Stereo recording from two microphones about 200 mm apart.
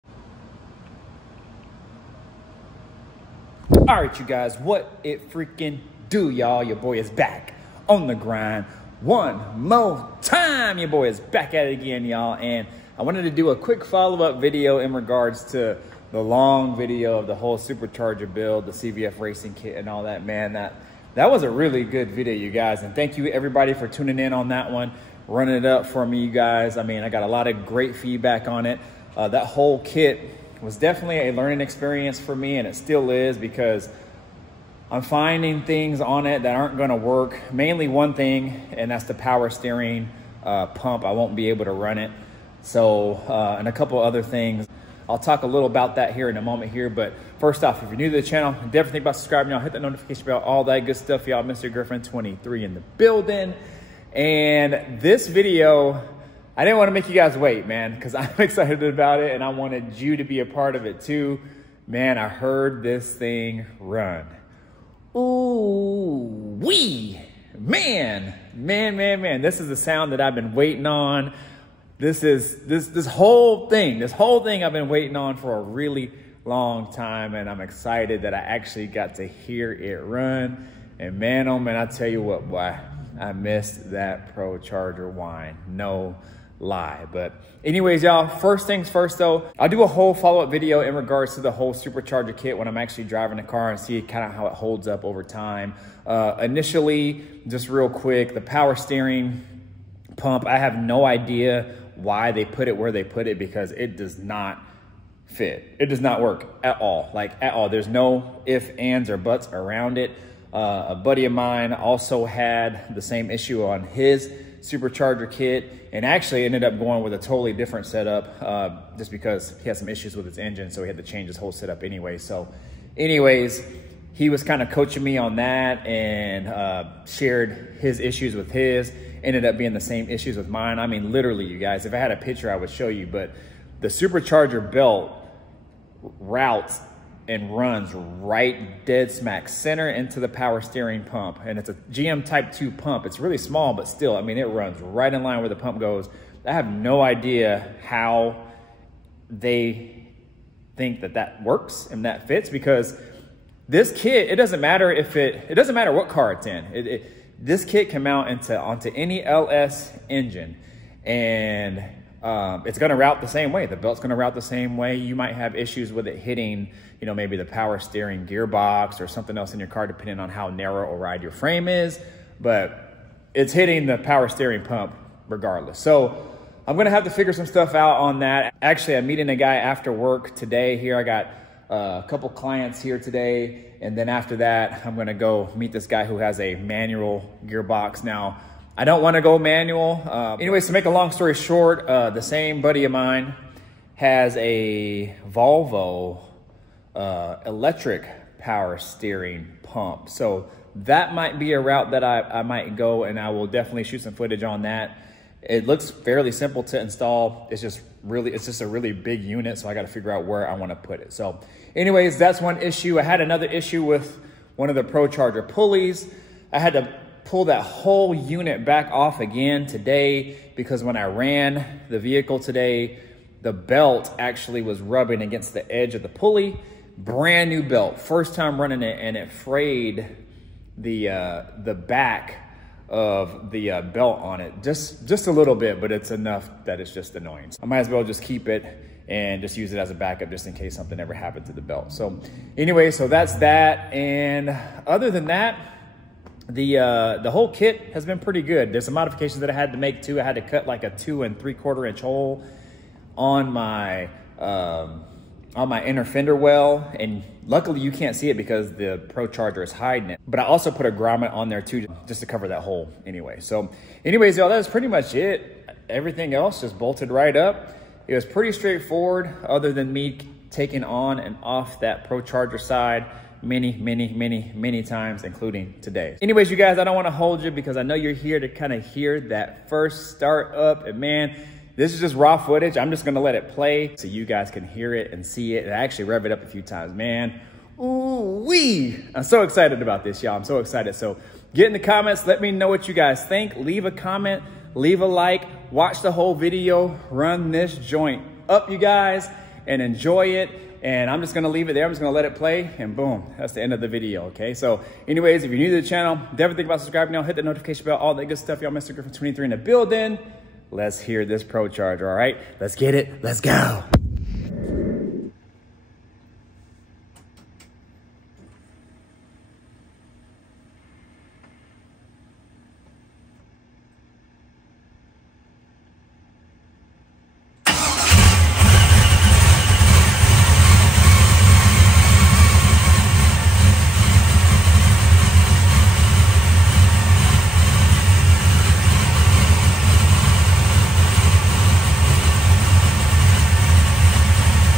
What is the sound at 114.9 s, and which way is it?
A man's voice, 5° left (ahead or behind).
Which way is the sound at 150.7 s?
10° left (ahead or behind).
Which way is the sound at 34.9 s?
15° left (ahead or behind).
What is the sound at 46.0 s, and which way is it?
A man's voice, 10° left (ahead or behind).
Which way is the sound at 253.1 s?
5° left (ahead or behind).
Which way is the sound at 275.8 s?
10° left (ahead or behind).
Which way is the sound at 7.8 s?
10° left (ahead or behind).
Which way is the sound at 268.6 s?
15° left (ahead or behind).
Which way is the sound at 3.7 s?
Centre (ahead or behind).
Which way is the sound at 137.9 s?
5° left (ahead or behind).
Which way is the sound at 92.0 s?
15° left (ahead or behind).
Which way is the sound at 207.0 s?
15° left (ahead or behind).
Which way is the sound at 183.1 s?
15° left (ahead or behind).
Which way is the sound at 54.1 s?
10° left (ahead or behind).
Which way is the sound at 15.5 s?
15° left (ahead or behind).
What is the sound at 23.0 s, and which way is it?
A man's voice, 5° left (ahead or behind).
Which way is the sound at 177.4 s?
15° left (ahead or behind).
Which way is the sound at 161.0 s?
15° left (ahead or behind).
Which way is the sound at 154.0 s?
5° left (ahead or behind).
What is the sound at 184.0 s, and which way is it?
A man's voice, 15° left (ahead or behind).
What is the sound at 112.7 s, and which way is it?
A man's voice, centre (ahead or behind).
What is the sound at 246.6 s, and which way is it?
A man's voice, 10° left (ahead or behind).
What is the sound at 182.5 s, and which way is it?
Speech, centre (ahead or behind).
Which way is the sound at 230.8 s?
10° left (ahead or behind).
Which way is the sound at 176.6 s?
15° left (ahead or behind).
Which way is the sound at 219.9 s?
15° left (ahead or behind).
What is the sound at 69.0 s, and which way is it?
A man's voice, 10° left (ahead or behind).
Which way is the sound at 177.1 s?
Centre (ahead or behind).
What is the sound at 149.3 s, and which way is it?
A man's voice, 10° left (ahead or behind).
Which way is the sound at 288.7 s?
10° left (ahead or behind).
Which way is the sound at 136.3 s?
5° left (ahead or behind).